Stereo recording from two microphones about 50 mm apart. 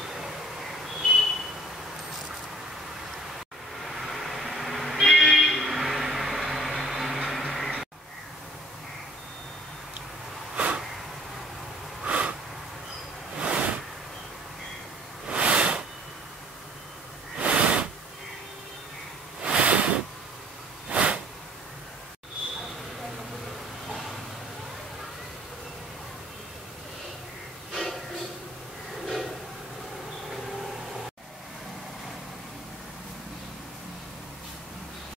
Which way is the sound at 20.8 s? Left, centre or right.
Right.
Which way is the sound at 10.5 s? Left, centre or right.
Right.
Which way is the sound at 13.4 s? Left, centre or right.
Right.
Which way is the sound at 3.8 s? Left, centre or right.
Centre.